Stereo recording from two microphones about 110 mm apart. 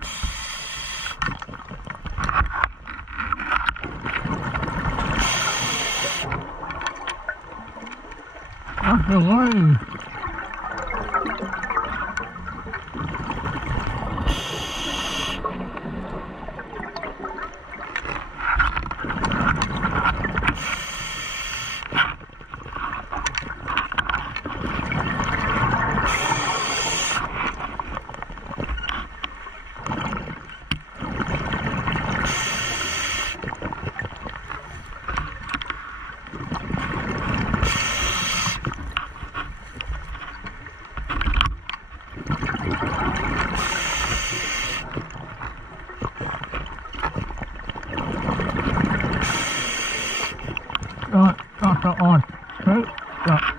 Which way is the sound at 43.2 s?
25° right (ahead or behind).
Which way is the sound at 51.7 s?
25° right (ahead or behind).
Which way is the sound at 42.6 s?
20° right (ahead or behind).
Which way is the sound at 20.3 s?
10° left (ahead or behind).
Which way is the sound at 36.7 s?
15° left (ahead or behind).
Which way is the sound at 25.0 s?
20° right (ahead or behind).